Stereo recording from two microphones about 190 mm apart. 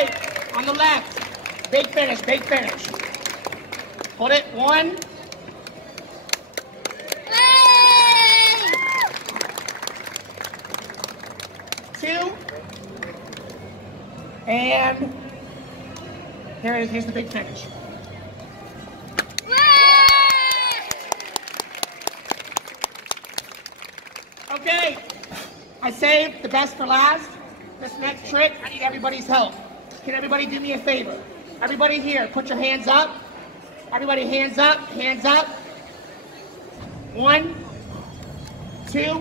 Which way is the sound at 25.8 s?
35° right (ahead or behind).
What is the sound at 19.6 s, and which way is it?
Crowd, 55° left (ahead or behind).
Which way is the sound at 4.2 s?
35° right (ahead or behind).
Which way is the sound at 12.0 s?
35° right (ahead or behind).